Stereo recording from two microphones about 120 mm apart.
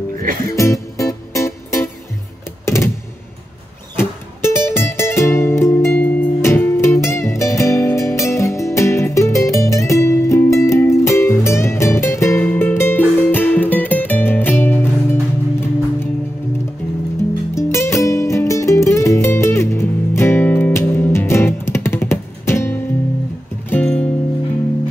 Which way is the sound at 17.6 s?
25° left (ahead or behind).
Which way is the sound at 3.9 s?
20° left (ahead or behind).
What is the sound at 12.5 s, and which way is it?
Music, 20° left (ahead or behind).